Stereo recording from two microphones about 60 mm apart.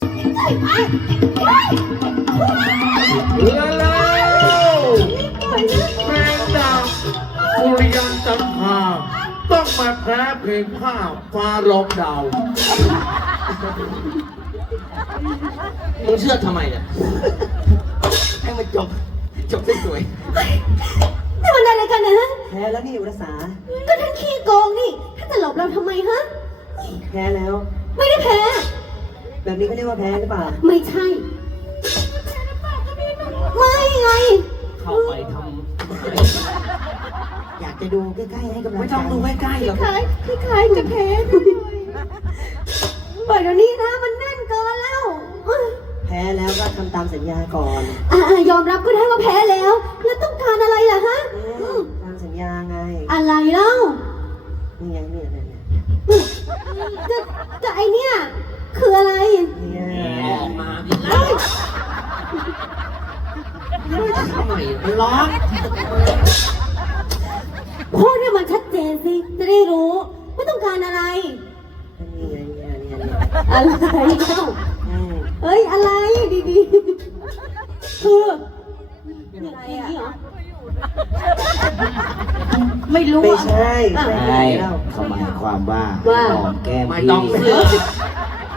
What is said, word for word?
แล้วแม่จากสุริยันจันทราต้องมาแพ้เพลงผ้าฟ้าร้องดาวมึงเชื่อทำไมเนี่ยให้มันจบจบได้สวยนี่มันอะไรกันนะแพ้แล้วนี่อุรสาก็ท่านขี้โกงนี่ท่านจะหลบเราทำไมฮะแพ้แล้วไม่ได้แพ้แบบนี้เขาเรียกว่าแพ้หรือเปล่าไม่ใช่ไม่ไงเข้าไปทำอยากจะดูใกล้ๆให้กำลังใจไม่ต้องดูใกล้ๆหรอกพี่คล้ายจะแพ้ปล่อยเดี๋ยวนี้นะมันแน่นเกินแล้วแพ้แล้วก็ทำตามสัญญาก่อนอ่ายอมรับก็ได้ว่าแพ้แล้วแล้วต้องการอะไรล่ะฮะตามสัญญาไงอะไรเล่านี่ไงนี่อะไรเนี่ยจะจะไอเนี่ยคืออะไรเนี่ยมาดิเล่าทำไมมันร้อนพูดให้มันชัดเจนสิจะได้รู้ว่าต้องการอะไรนี่ไงเนี่ยเนี่ยอะไรเล่าเอ้ยอะไรดีๆคืออะไรอ่ะไม่รู้ไม่ใช่ใช่เขาหมายความว่าหอมแก้มพี่ไม่ต้องเสือ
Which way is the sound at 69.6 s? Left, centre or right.
Left.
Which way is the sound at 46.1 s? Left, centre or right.
Left.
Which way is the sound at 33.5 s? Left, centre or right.
Left.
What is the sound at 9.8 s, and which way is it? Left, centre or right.
Speech, left.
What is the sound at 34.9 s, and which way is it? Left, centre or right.
A woman's voice, left.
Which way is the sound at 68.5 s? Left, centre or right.
Left.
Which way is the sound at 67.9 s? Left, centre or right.
Left.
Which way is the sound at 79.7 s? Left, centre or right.
Left.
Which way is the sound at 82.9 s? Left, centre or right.
Left.